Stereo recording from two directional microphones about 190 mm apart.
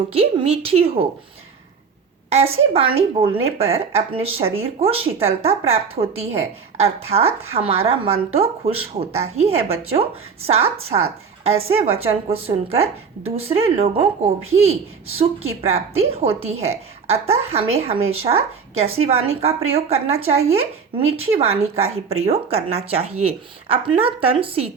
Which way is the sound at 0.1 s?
30° right (ahead or behind).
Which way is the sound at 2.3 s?
30° right (ahead or behind).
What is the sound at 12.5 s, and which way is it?
A woman's voice, 30° right (ahead or behind).